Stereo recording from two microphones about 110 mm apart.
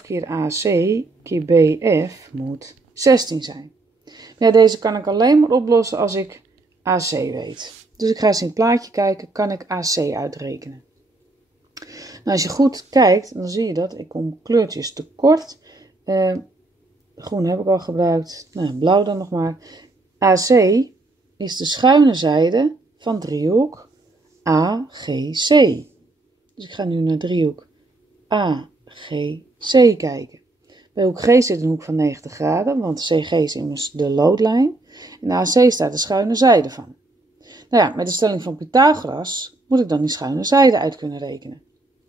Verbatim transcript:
keer A C keer B F moet zestien zijn. Ja, deze kan ik alleen maar oplossen als ik A C weet. Dus ik ga eens in het plaatje kijken, kan ik A C uitrekenen. Nou, als je goed kijkt, dan zie je dat ik kom kleurtjes tekort. Uh, groen heb ik al gebruikt, nou, blauw dan nog maar. A C is de schuine zijde van driehoek A G C. Dus ik ga nu naar driehoek A G C kijken. Bij hoek G zit een hoek van negentig graden, want C G is immers de loodlijn. En A C staat de schuine zijde van. Nou ja, met de stelling van Pythagoras moet ik dan die schuine zijde uit kunnen rekenen.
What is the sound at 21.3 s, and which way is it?
A woman's voice, 40° right (ahead or behind).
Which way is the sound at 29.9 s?
30° right (ahead or behind).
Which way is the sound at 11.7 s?
30° right (ahead or behind).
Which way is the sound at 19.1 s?
30° right (ahead or behind).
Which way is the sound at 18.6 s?
45° right (ahead or behind).